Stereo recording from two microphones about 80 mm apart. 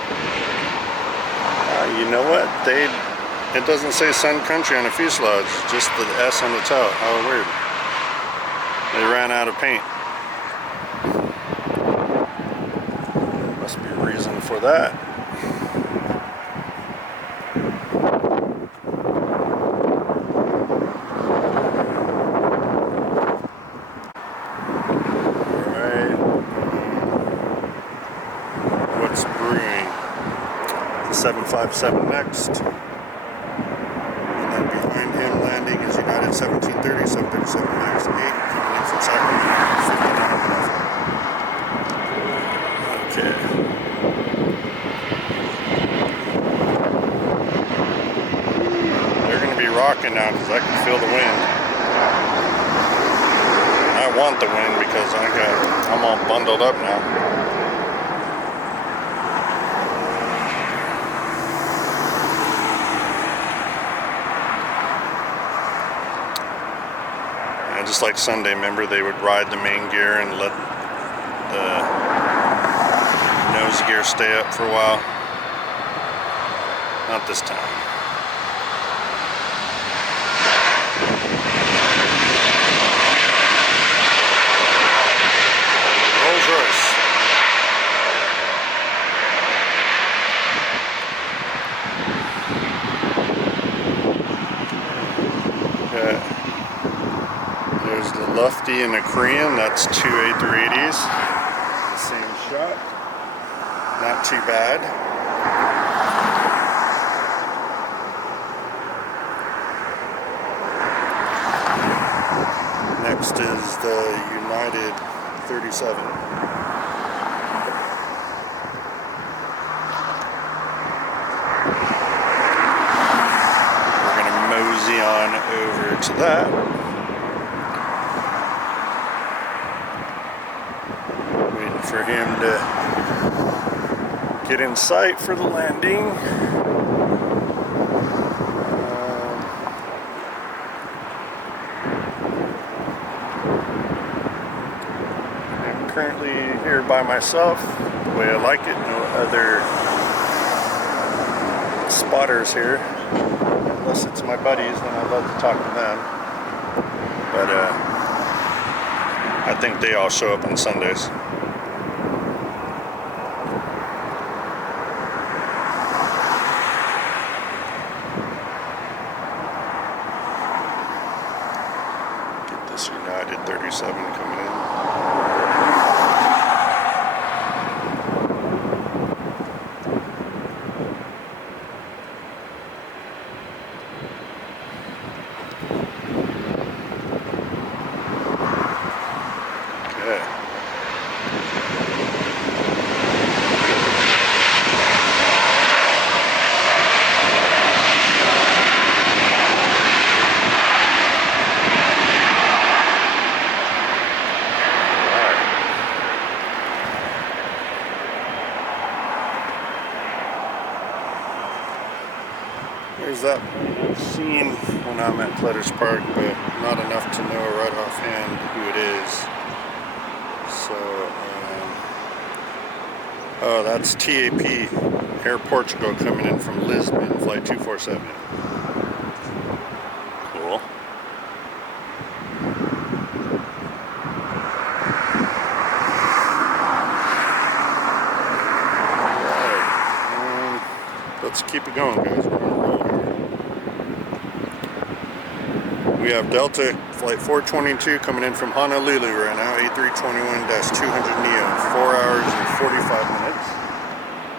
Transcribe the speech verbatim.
Uh, you know what? They it doesn't say Sun Country on the fuselage, just the S on the top. How weird. They ran out of paint. Must be a reason for that. Alright. What's brewing? The seven five seven next. And then behind him landing is United seventeen thirty, seven thirty-seven MAX eight. Okay. They're going to be rocking now because I can feel the wind. I want the wind because I got, I'm all bundled up now. And just like Sunday, remember, they would ride the main gear and let the nose gear stay up for a while. Not this time. Rolls Royce. Okay. There's the Lufty and the Korean. That's two A three eighties. The same shot. Not too bad. Next is the United thirty-seven. We're going to mosey on over to that. Waiting for him to get in sight for the landing. I'm currently here by myself, the way I like it. No other spotters here. Unless it's my buddies, then I'd love to talk to them. But uh, I think they all show up on Sundays. United thirty-seven coming in. Okay. There's that I've seen when I'm at Clutters Park, but not enough to know right offhand who it is. So, um, oh, that's T A P, Air Portugal, coming in from Lisbon, flight two forty-seven. Cool. Alright, um, let's keep it going, guys. We're gonna roll here. We have Delta flight four twenty-two coming in from Honolulu right now, A three twenty-one dash two hundred neo, four hours and forty-five minutes.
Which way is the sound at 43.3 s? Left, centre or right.
Left.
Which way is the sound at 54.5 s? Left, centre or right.
Left.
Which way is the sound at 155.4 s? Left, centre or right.
Centre.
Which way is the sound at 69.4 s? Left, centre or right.
Centre.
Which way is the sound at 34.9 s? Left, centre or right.
Right.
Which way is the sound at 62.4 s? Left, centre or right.
Left.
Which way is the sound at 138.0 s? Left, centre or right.
Left.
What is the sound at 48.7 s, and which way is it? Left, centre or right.
Vehicle, right.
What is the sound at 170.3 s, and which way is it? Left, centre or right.
Vehicle, left.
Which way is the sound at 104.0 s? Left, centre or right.
Right.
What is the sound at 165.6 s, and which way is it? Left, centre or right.
Waves, left.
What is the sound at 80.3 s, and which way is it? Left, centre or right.
Vehicle, centre.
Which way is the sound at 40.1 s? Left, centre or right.
Left.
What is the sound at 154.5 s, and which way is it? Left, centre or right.
Speech, left.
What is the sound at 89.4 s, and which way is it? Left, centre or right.
Vehicle, centre.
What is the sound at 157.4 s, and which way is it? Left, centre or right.
Speech, left.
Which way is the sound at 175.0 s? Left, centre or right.
Left.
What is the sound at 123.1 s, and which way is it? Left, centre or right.
Vehicle, left.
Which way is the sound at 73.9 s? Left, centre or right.
Centre.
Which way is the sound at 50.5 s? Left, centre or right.
Right.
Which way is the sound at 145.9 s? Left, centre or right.
Left.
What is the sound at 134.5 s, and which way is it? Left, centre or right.
Speech, centre.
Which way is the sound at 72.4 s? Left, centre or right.
Left.